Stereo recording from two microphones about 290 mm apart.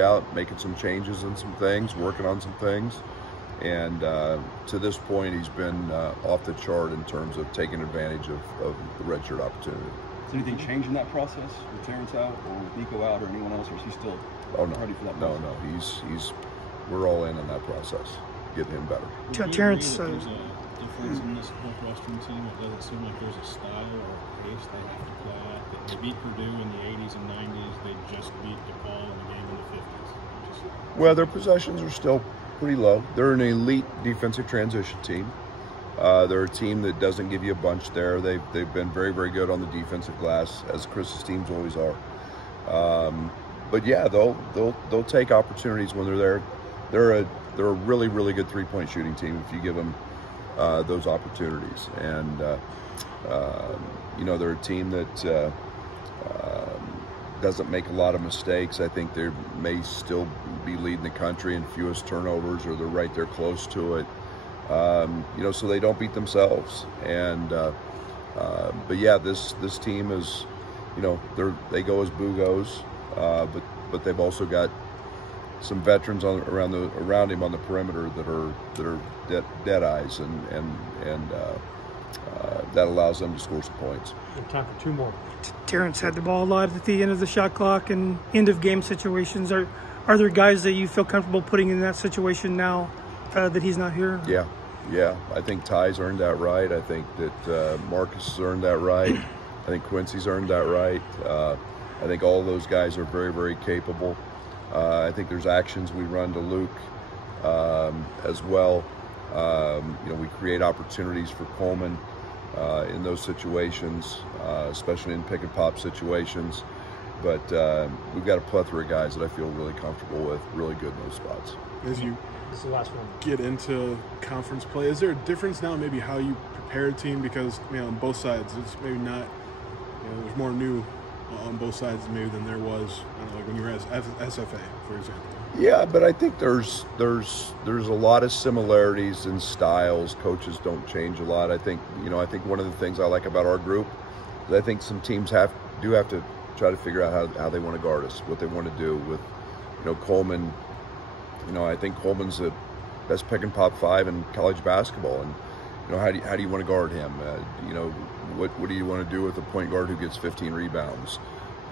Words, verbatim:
out, making some changes and some things, working on some things. And uh, to this point, he's been uh, off the chart in terms of taking advantage of, of the redshirt opportunity. Does anything change in that process with Terrence out, or with Nico out, or anyone else, or is he still oh, no. ready for that process? No, no, he's he's we're all in on that process, getting him better. Ter Terrence, uh, there's a difference in this Northwestern team. It doesn't seem like there's a style or a pace they have to play at. They beat Purdue in the eighties and nineties. They just beat DePaul in the game in the fifties. Just, well, their possessions are still pretty low. They're an elite defensive transition team. Uh, they're a team that doesn't give you a bunch there. They've, they've been very, very good on the defensive glass, as Chris's teams always are. Um, but yeah, they'll they'll they'll take opportunities when they're there. They're a they're a really, really good three-point shooting team if you give them uh, those opportunities. And uh, uh, you know, they're a team that uh, uh, doesn't make a lot of mistakes. I think they may still be leading the country in fewest turnovers, or they're right there close to it. Um, you know, so they don't beat themselves. And uh, uh, but yeah, this this team is, you know, they're they go as Boo goes, uh, but but they've also got some veterans on around the around him on the perimeter that are that are dead, dead eyes, and and and uh, uh, that allows them to score some points. We have time for two more. Terrence had the ball a lot at the end of the shot clock and end of game situations. Are are there guys that you feel comfortable putting in that situation now uh, that he's not here? Yeah, yeah. I think Ty's earned that right. I think that uh, Marcus has earned that right. I think Quincy's earned that right. Uh, I think all of those guys are very, very capable. Uh, I think there's actions we run to Luke um, as well. Um, you know, we create opportunities for Coleman uh, in those situations, uh, especially in pick and pop situations. But uh, we've got a plethora of guys that I feel really comfortable with, really good in those spots. As you this is the last one. Get into conference play, is there a difference now maybe how you prepare a team? Because, you know, on both sides, it's maybe not, you know, there's more new on both sides maybe than there was, I don't know, like when you were at S F A, for example. Yeah, but I think there's there's there's a lot of similarities in styles. Coaches don't change a lot. I think, you know, I think one of the things I like about our group is I think some teams have do have to try to figure out how, how they want to guard us, what they want to do with, you know, Coleman. You know, I think Coleman's the best pick and pop five in college basketball, and you know, how do you, how do you want to guard him? Uh, you know, what what do you want to do with a point guard who gets fifteen rebounds?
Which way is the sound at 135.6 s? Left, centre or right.
Centre.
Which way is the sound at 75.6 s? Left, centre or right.
Centre.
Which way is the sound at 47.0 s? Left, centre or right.
Centre.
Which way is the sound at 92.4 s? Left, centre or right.
Centre.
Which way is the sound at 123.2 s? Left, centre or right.
Centre.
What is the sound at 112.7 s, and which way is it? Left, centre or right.
Speech, centre.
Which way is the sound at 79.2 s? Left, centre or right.
Centre.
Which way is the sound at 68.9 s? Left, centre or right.
Centre.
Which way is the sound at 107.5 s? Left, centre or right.
Centre.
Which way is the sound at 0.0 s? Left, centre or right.
Centre.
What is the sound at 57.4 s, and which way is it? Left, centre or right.
Speech, centre.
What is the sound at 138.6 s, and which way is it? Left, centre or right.
Speech, centre.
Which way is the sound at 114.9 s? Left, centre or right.
Centre.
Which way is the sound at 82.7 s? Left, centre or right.
Centre.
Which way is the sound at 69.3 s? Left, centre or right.
Centre.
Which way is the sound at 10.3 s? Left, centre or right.
Left.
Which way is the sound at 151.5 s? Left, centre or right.
Centre.